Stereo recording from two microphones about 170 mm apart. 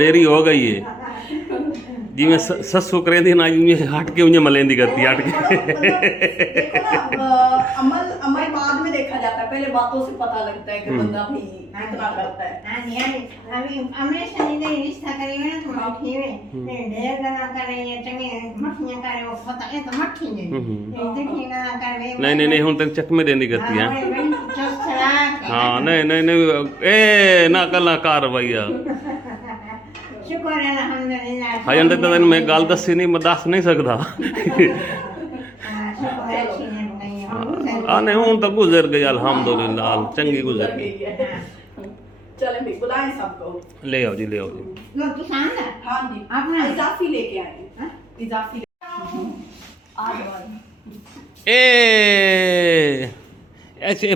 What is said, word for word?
मेरी हो गई है जिमें सस्सू करेंदी ना जिमें हट के उन्हें मलेंदी करती हट के। अमल अमल बाद में देखा जाता है, पहले बातों से पता लगता है कि बंदा भी कितना करता है। हां यार अभी हमने शनि ने रिश्ता करे में तो मठी में ढेर गाना करे ये चंगे मठियां करे वो पता है तो मठी ने ये देखिए गाना करे नहीं नहीं नहीं हुन तक चकमे देंदी करती है। हां नहीं नहीं नहीं ए ना कला कारवाईया शुक्र है अल्हम्दुलिल्लाह। हां अंदर तो मैं गाल दसी नहीं मैं दस नहीं सकदा। हां नहीं हुन तो गुजर गई अल्हम्दुलिल्लाह, चंगी गुजर गई। चले भी बुलाएं सबको। ले आओ जी ले आओ जी। लो तू शान है? हां जी आपने इजाफी लेके आए हैं। इजाफी आ जाओ। ए ऐसे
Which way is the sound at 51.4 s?
5° left (ahead or behind).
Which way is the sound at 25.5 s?
5° left (ahead or behind).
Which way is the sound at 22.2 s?
5° left (ahead or behind).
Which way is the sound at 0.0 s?
15° left (ahead or behind).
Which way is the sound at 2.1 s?
15° left (ahead or behind).